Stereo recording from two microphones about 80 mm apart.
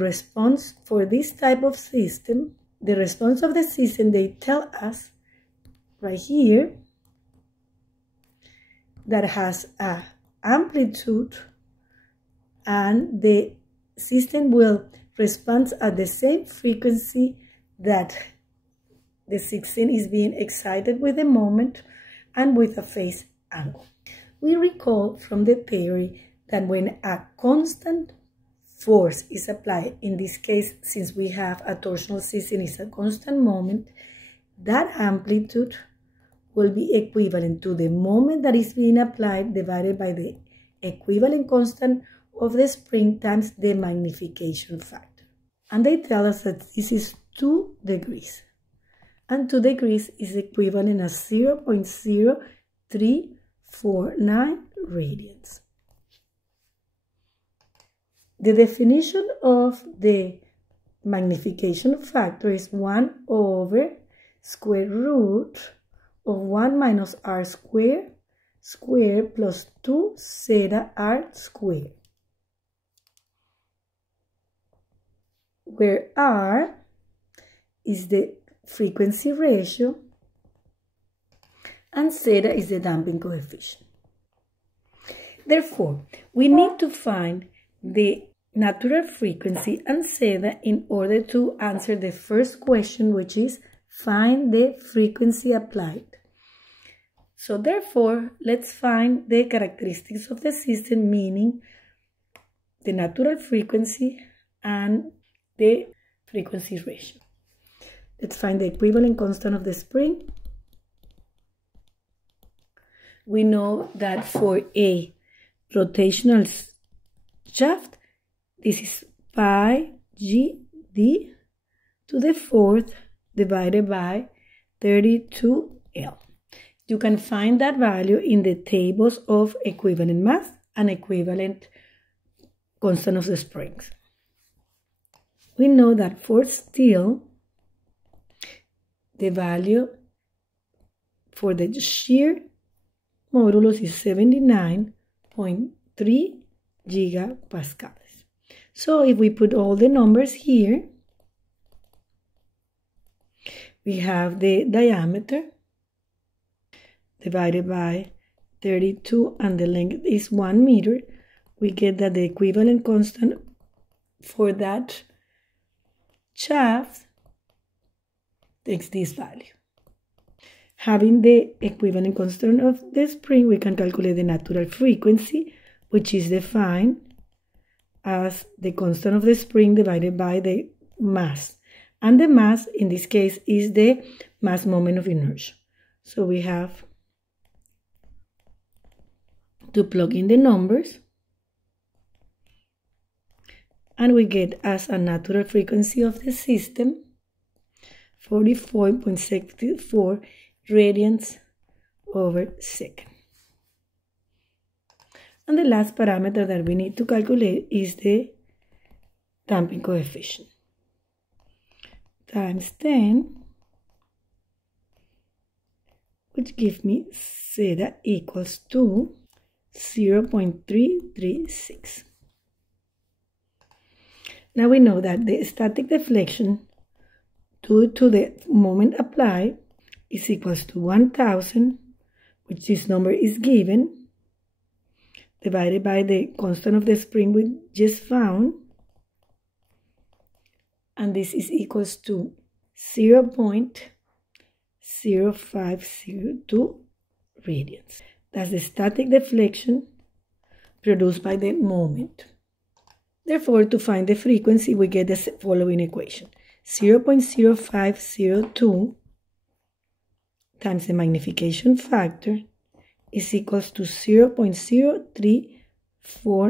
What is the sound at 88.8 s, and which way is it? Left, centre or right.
A woman's voice, left.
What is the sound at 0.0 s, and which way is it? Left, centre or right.
A woman's voice, left.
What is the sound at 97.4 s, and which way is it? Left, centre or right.
A woman's voice, centre.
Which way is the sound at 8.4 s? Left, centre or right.
Left.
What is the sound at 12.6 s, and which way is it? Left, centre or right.
A woman's voice, left.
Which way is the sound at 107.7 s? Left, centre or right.
Left.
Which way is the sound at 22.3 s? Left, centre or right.
Left.